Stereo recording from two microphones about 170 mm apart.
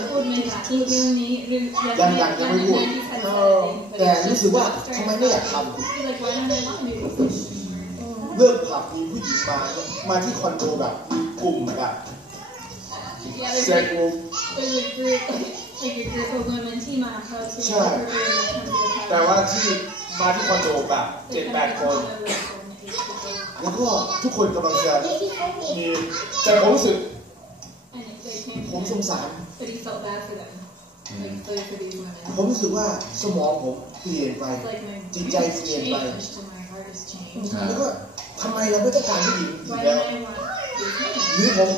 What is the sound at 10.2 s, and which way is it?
Speech, 30° right (ahead or behind).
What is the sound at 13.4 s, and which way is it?
A child's voice, 25° right (ahead or behind).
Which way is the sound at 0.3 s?
25° right (ahead or behind).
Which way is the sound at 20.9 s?
25° right (ahead or behind).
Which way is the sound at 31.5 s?
25° right (ahead or behind).